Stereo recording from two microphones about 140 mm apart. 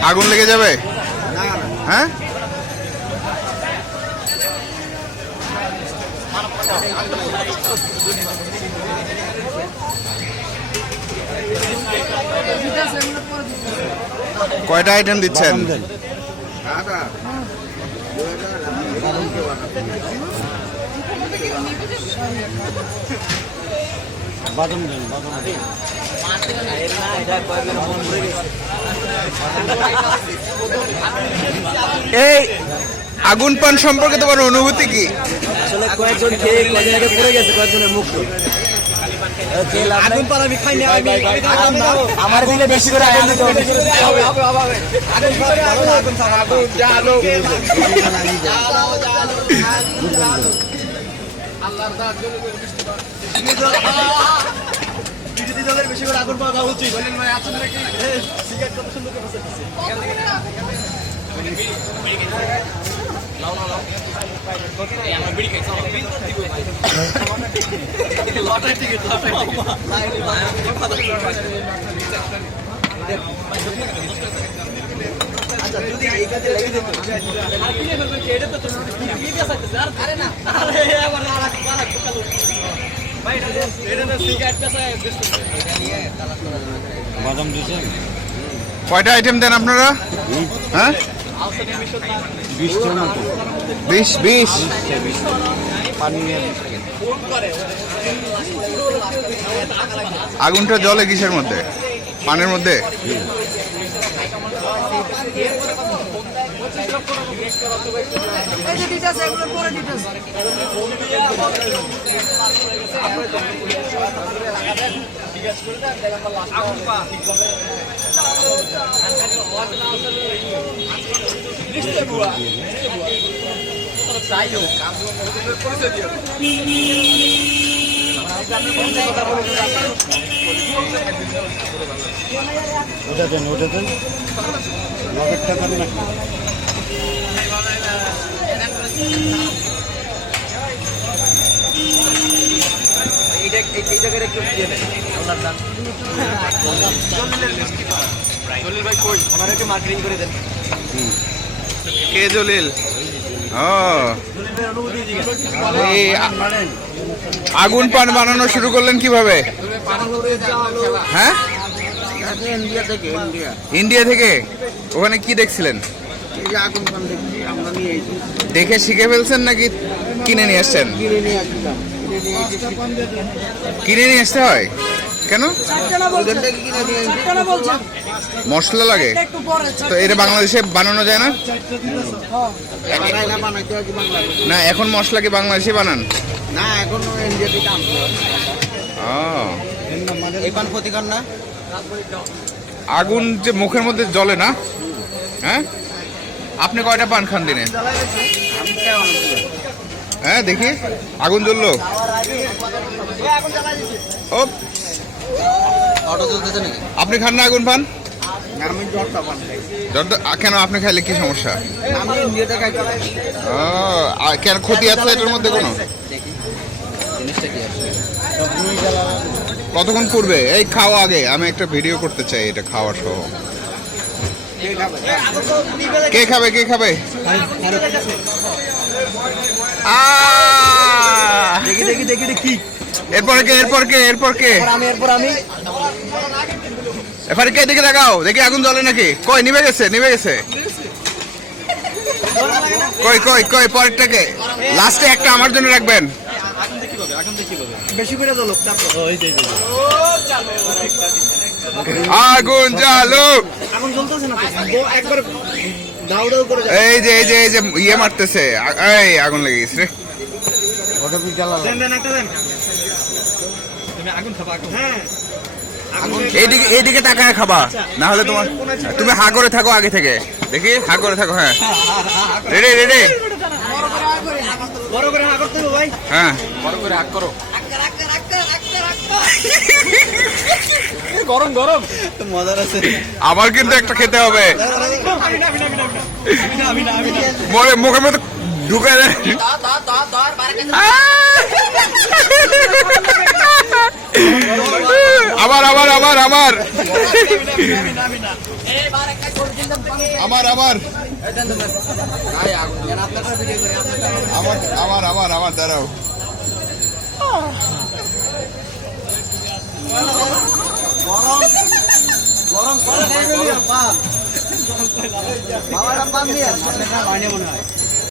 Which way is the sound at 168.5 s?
15° right (ahead or behind).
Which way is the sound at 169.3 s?
30° right (ahead or behind).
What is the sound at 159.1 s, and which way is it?
Speech, 15° right (ahead or behind).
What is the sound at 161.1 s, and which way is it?
Speech, 20° right (ahead or behind).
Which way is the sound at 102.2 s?
15° right (ahead or behind).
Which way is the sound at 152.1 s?
5° right (ahead or behind).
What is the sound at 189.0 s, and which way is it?
A man's voice, 15° right (ahead or behind).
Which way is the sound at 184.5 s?
15° right (ahead or behind).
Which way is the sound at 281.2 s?
35° right (ahead or behind).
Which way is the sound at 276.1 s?
5° right (ahead or behind).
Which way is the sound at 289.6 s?
70° right (ahead or behind).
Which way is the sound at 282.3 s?
55° right (ahead or behind).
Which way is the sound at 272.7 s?
5° right (ahead or behind).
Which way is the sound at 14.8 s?
5° left (ahead or behind).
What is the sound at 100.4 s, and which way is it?
A man's voice, 25° right (ahead or behind).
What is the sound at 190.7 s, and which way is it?
Speech, 55° right (ahead or behind).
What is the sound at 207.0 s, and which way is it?
A man's voice, 10° right (ahead or behind).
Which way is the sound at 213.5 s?
10° right (ahead or behind).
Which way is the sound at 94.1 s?
45° right (ahead or behind).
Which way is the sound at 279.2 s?
5° right (ahead or behind).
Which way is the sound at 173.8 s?
10° right (ahead or behind).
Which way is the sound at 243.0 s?
15° right (ahead or behind).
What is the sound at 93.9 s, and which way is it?
Speech, 30° right (ahead or behind).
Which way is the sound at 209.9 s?
10° right (ahead or behind).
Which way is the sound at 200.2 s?
5° right (ahead or behind).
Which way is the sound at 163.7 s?
15° right (ahead or behind).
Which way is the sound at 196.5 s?
5° right (ahead or behind).